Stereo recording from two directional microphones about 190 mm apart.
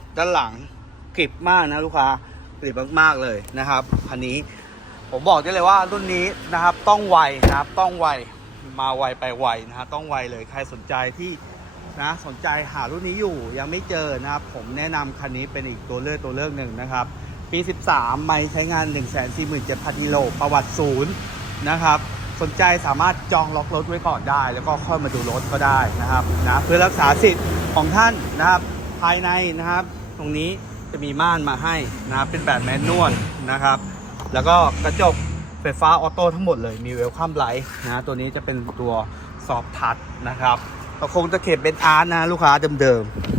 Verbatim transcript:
ด้านหลังกริบมากนะลูกค้ากริบมากๆเลยนะครับคันนี้ผมบอกได้เลยว่ารุ่นนี้นะครับต้องไวนะครับต้องไวมาไวไปไวนะฮะต้องไวเลยใครสนใจที่นะสนใจหารุ่นนี้อยู่ยังไม่เจอนะครับผมแนะนำคันนี้เป็นอีกตัวเลือกตัวเลือกหนึ่งนะครับปีสิบสามไมล์ใช้งาน หนึ่งแสนสี่หมื่นเจ็ดพัน กิโลประวัติศูนย์นะครับสนใจสามารถจองล็อกรถไว้ก่อนได้แล้วก็ค่อยมาดูรถก็ได้นะครับนะเพื่อรักษาสิทธิ์ของท่านนะครับภายในนะครับตรงนี้จะมีม่านมาให้นะครับเป็นแบบแมนนวลนะครับแล้วก็กระจกไฟฟ้าออโต้ทั้งหมดเลยมีเวลคัมไลท์นะตัวนี้จะเป็นตัวซอฟท์ทัชนะครับตะคงตะเข็บเป็นอาร์ตนะลูกค้าเดิมๆ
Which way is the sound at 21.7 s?
5° right (ahead or behind).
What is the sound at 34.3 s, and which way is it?
A man's voice, centre (ahead or behind).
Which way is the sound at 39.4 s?
5° right (ahead or behind).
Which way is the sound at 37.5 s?
20° right (ahead or behind).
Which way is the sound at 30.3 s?
55° right (ahead or behind).